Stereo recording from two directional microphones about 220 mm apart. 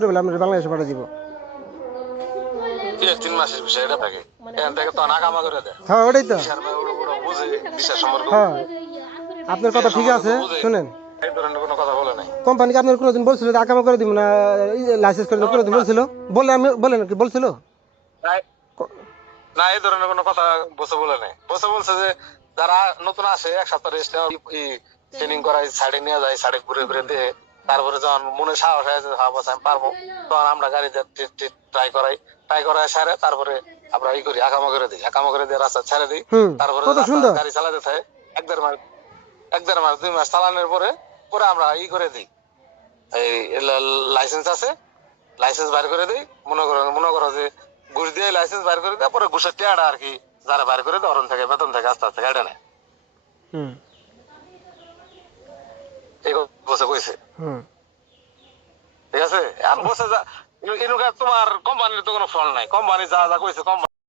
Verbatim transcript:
বলে আমরা বাংলাদেশে পাঠিয়ে দিব তিন মাসের বিষয় এটা থাকে এখান থেকে তো নাকামা করে দেয় হ্যাঁ ওটাই তো বুঝে দিশা সম্পর্ক হ্যাঁ আপনার কথা ঠিক আছে শুনেন এই ধরনের কোনো কথা বলে নাই কোম্পানি কি আপনার কোনোদিন বলছিল যে আকামা করে দিব না লাইসেন্স করে দিব কোনোদিন বলছিল বলে আমি বলেন কি বলছিল না এই ধরনের কোনো কথা বসে বলে নাই বসে বলছে যে যারা নতুন আসে এক সপ্তাহ রেস্ট ট্রেনিং করাই সাইডে নিয়ে যায় সাইডে ঘুরে ঘুরে দিয়ে তারপরে যখন মনে সাহস হয় হ্যাঁ বস আমি পারবো তখন আমরা গাড়ি ট্রাই করাই ট্রাই করাই সারে তারপরে আমরা ই করি আকামা করে দিই আকামা করে দিয়ে রাস্তা ছেড়ে দিই তারপরে গাড়ি চালাতে থাকে এক দেড় মাস এক দেড় মাস দুই মাস চালানোর পরে পরে আমরা ই করে দিই এই লাইসেন্স আছে লাইসেন্স বাইর করে দিই মনে করো মনে করো যে ঘুষ দিয়ে লাইসেন্স বাইর করে দেয় পরে ঘুষের টিয়াটা আর কি যারা বাইর করে দেয় অরণ থেকে বেতন থেকে আস্তে আস্তে কেটে নেয় ঠিক আছে তোমার কোম্পানির তো কোনো ফল নাই কোম্পানি যা যা কইছে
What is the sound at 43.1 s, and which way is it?
A man's voice, 35° right (ahead or behind).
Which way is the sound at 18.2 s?
25° right (ahead or behind).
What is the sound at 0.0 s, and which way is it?
Speech, centre (ahead or behind).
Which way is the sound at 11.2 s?
20° right (ahead or behind).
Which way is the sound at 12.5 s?
15° right (ahead or behind).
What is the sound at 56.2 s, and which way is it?
A man's voice, 35° right (ahead or behind).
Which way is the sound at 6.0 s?
Centre (ahead or behind).